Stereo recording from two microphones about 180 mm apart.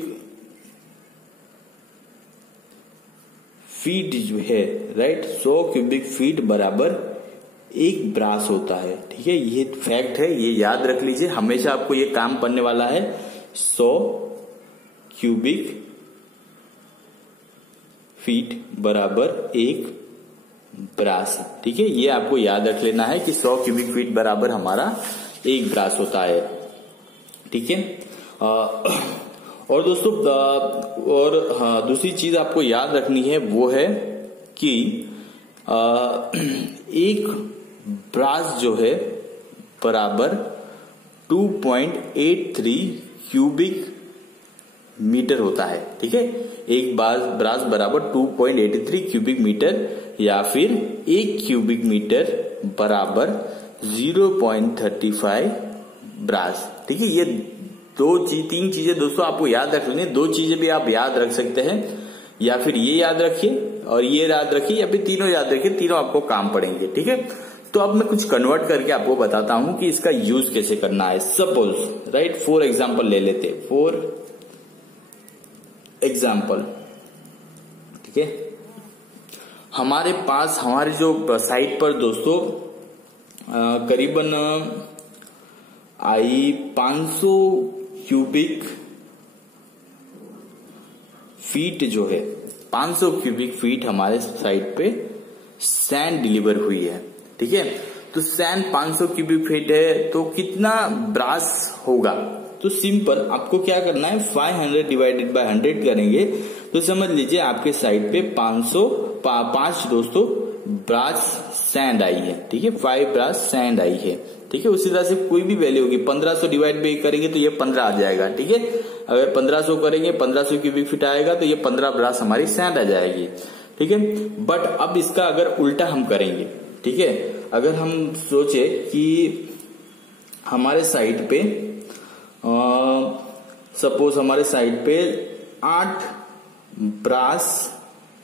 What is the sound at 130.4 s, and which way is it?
A man's voice, 45° left (ahead or behind).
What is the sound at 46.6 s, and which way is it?
A man's voice, 25° left (ahead or behind).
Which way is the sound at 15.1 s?
45° left (ahead or behind).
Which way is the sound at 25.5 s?
30° left (ahead or behind).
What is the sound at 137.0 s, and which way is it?
A man's voice, 45° left (ahead or behind).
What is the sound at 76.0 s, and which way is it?
A man's voice, 50° left (ahead or behind).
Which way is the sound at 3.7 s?
55° left (ahead or behind).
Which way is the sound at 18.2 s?
45° left (ahead or behind).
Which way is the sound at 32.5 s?
30° left (ahead or behind).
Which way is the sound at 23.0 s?
20° left (ahead or behind).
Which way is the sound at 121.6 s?
20° left (ahead or behind).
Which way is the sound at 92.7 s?
15° left (ahead or behind).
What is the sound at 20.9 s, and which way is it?
A man's voice, 40° left (ahead or behind).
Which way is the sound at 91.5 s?
50° left (ahead or behind).